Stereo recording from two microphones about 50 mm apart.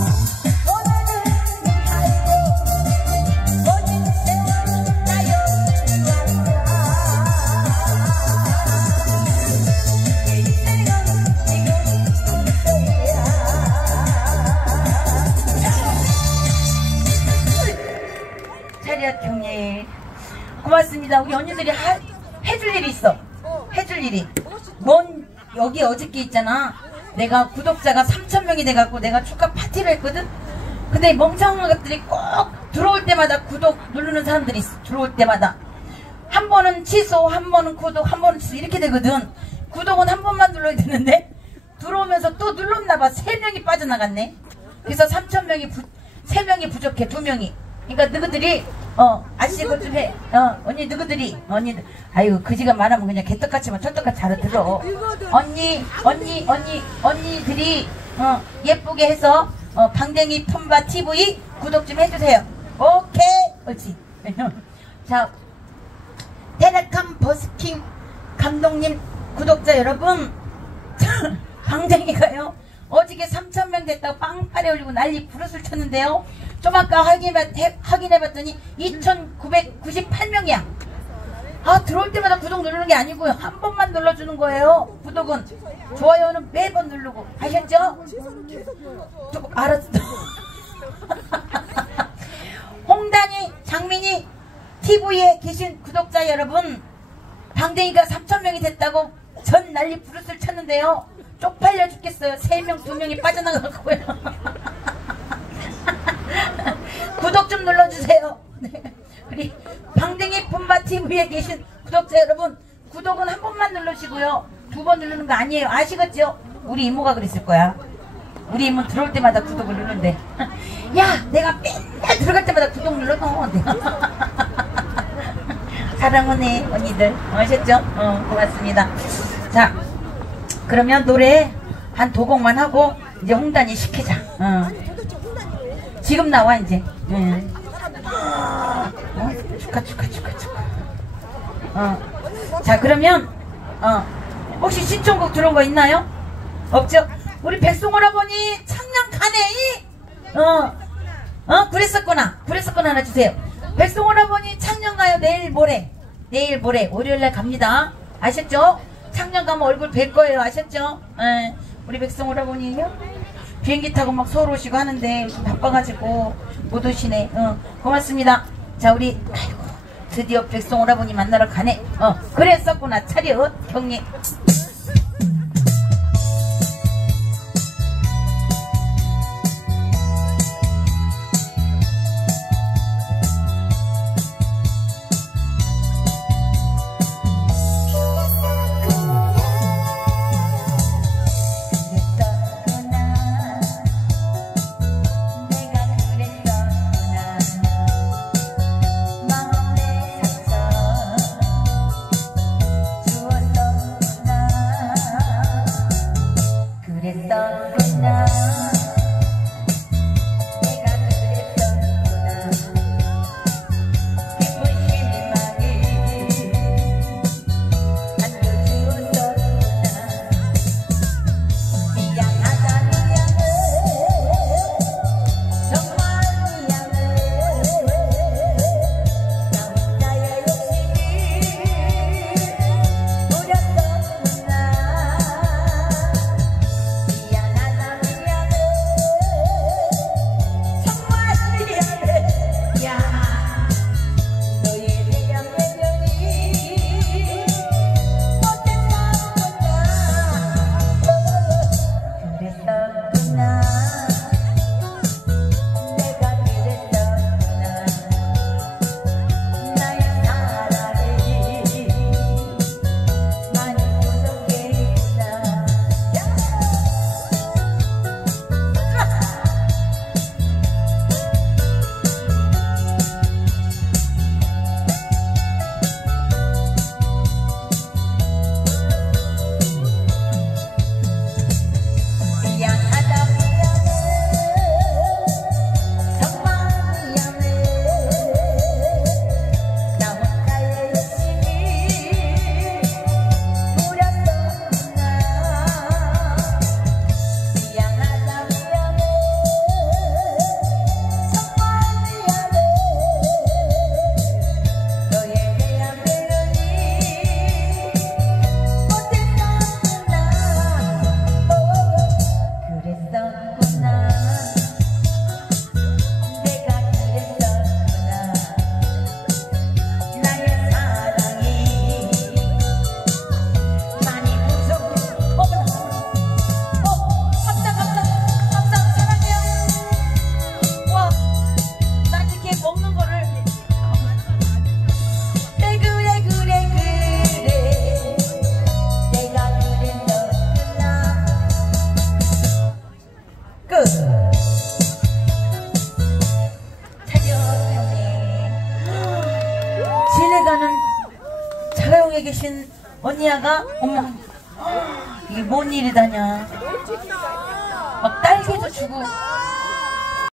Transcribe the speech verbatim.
형님 고맙습니다. 우리 언니들이 하, 해줄 일이 있어. 해줄 일이 뭔 여기 어저께 있잖아. 내가 구독자가 삼천 명이 돼갖고 내가 축하 파티를 했거든. 근데 멍청한 것들이 꼭 들어올 때마다 구독 누르는 사람들이 있어. 들어올 때마다 한 번은 취소, 한 번은 구독, 한 번은 취소 이렇게 되거든. 구독은 한 번만 눌러야 되는데 들어오면서 또 눌렀나봐. 세 명이 빠져나갔네. 그래서 삼천 명이 부, 세 명이 부족해. 두 명이. 그러니까 너희들이 어 아저씨 것 좀 해. 어 언니 너희들이 언니들 아유 그지가 말하면 그냥 개떡같이만 철떡같이 알아들어. 언니 언니 언니 언니들이 어 예쁘게 해서 어 방댕이 품바 티비 구독 좀 해주세요. 오케이 옳지. 자 테레캄 버스킹 감독님 구독자 여러분 방댕이가요 어저께 삼천 명 됐다고 빵빠레 올리고 난리 부르스를 쳤는데요. 좀 아까 확인해, 확인해봤더니 이천구백구십팔 명이야. 아 들어올 때마다 구독 누르는 게 아니고요. 한 번만 눌러주는 거예요. 구독은. 좋아요는 매번 누르고. 아셨죠? 또, 알았어. 홍단이 장민이 티비에 계신 구독자 여러분 방댕이가 삼천 명이 됐다고 전 난리 부르스를 쳤는데요. 쪽팔려 죽겠어요. 세 명, 두 명이 빠져나가고요. 구독 좀 눌러주세요. 네. 우리 방댕이 품바 티비에 계신 구독자 여러분 구독은 한 번만 누르시고요. 두 번 누르는 거 아니에요. 아시겠죠? 우리 이모가 그랬을 거야. 우리 이모 들어올 때마다 구독을 누르는데 야 내가 맨날 들어갈 때마다 구독 눌러. 사랑하네 언니들. 아셨죠? 어, 고맙습니다. 자 그러면 노래 한 두 곡만 하고 이제 홍단이 시키자. 어. 지금 나와 이제. 응. 어, 축하 축하 축하 축하. 어. 자 그러면 어. 혹시 신청곡 들어온 거 있나요? 없죠? 우리 백송월 아버니 창녕 가네. 어. 어 그랬었구나. 그랬었구나 하나 주세요. 백송월 아버니 창녕 가요. 내일 모레. 내일 모레 월요일날 갑니다. 아셨죠? 창녕 가면 얼굴 뵐 거예요. 아셨죠? 에. 우리 백송월 아버니요. 비행기 타고 막 서울 오시고 하는데 바빠가지고 못 오시네. 어, 고맙습니다. 자 우리 아이고 드디어 백송월 아버님 만나러 가네. 어 그랬었구나. 차렷 형님. 자가용에 계신 언니야가 엄마 이게 뭔 일이다냐 막 딸기도 주고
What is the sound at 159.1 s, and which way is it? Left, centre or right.
A woman's voice, centre.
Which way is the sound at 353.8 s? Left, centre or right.
Left.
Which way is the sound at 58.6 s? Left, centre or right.
Centre.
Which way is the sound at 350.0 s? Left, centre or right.
Centre.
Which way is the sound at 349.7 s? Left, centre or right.
Left.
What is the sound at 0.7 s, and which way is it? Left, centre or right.
Music, centre.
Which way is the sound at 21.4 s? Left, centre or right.
Centre.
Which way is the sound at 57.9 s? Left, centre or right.
Right.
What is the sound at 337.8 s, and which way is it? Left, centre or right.
Music, centre.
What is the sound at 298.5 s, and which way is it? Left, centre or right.
Music, centre.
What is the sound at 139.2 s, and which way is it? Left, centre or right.
Chatter, left.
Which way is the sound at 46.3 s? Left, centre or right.
Centre.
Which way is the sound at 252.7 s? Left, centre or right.
Centre.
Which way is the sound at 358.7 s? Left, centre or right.
Centre.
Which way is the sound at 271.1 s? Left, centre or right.
Centre.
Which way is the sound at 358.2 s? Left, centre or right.
Centre.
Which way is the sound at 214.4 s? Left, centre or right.
Centre.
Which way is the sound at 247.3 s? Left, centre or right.
Centre.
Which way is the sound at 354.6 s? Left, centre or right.
Left.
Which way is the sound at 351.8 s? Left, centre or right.
Centre.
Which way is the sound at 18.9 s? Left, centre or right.
Centre.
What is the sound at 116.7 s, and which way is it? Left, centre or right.
A man's voice, left.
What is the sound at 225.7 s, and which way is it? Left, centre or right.
Music, centre.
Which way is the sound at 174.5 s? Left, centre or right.
Centre.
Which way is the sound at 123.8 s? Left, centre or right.
Centre.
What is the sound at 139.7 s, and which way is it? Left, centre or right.
Speech, centre.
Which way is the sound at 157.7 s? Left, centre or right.
Centre.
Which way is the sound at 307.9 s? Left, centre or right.
Centre.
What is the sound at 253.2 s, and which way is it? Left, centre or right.
Music, centre.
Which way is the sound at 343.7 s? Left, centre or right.
Centre.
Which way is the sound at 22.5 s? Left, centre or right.
Centre.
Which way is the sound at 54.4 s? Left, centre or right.
Left.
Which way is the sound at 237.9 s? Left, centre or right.
Centre.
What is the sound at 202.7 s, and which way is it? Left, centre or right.
Music, centre.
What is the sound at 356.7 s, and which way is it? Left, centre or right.
Chatter, left.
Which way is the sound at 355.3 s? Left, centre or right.
Centre.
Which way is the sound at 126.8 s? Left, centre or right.
Centre.